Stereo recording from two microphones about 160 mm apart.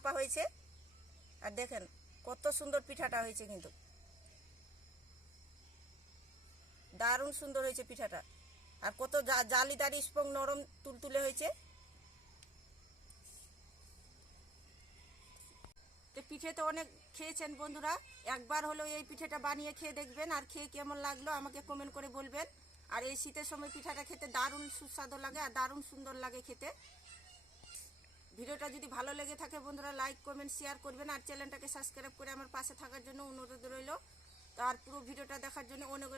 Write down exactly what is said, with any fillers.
পা হয়েছে আর দেখেন কত সুন্দর পিঠাটা হয়েছে, কিন্তু দারুণ সুন্দর হয়েছে পিঠাটা। আর কত জালিদার স্পং নরম তুলতুলে হয়েছে। তো পিঠে তো অনেক খেয়েছেন বন্ধুরা, একবার হলেও এই পিঠেটা বানিয়ে খেয়ে দেখবেন, আর খেয়ে কেমন লাগলো আমাকে কমেন্ট করে বলবেন। আর এই শীতের সময় পিঠাটা খেতে দারুণ সুস্বাদু লাগে আর দারুণ সুন্দর লাগে খেতে। ভিডিওটা যদি ভালো লেগে থাকে বন্ধুরা লাইক কমেন্ট শেয়ার করবেন, আর চ্যানেলটাকে সাবস্ক্রাইব করে আমার পাশে থাকার জন্য অনুরোধ রইল। তো আর পুরো ভিডিওটা দেখার জন্য অনেক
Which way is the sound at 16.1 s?
Centre (ahead or behind).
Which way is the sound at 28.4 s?
Centre (ahead or behind).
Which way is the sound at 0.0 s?
10° right (ahead or behind).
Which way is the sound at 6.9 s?
20° right (ahead or behind).